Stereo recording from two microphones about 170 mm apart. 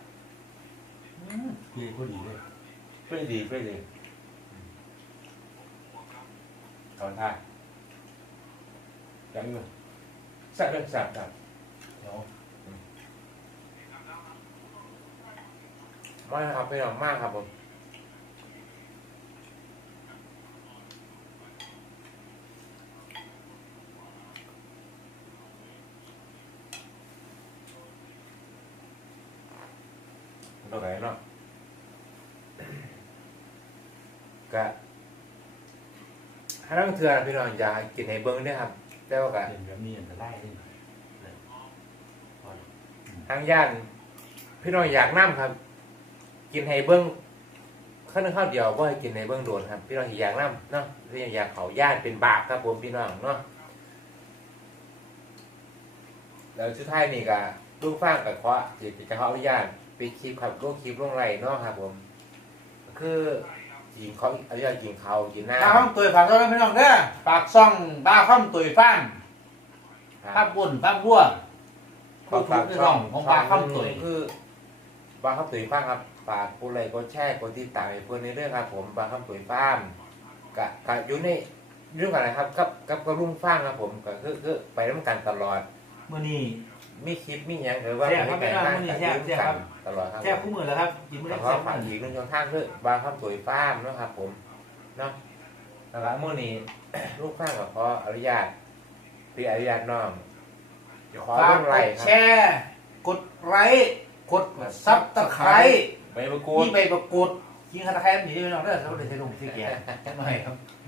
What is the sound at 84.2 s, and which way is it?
A man's voice, 15° right (ahead or behind).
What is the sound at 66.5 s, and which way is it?
Speech, 15° left (ahead or behind).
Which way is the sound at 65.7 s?
15° left (ahead or behind).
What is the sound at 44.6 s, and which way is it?
Speech, 10° right (ahead or behind).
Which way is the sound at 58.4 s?
15° right (ahead or behind).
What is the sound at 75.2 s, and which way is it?
A man's voice, 15° right (ahead or behind).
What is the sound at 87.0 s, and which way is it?
A man's voice, 15° right (ahead or behind).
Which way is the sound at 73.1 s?
20° left (ahead or behind).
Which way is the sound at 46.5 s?
10° right (ahead or behind).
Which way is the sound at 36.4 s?
15° right (ahead or behind).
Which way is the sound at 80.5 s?
20° right (ahead or behind).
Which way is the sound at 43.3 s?
15° right (ahead or behind).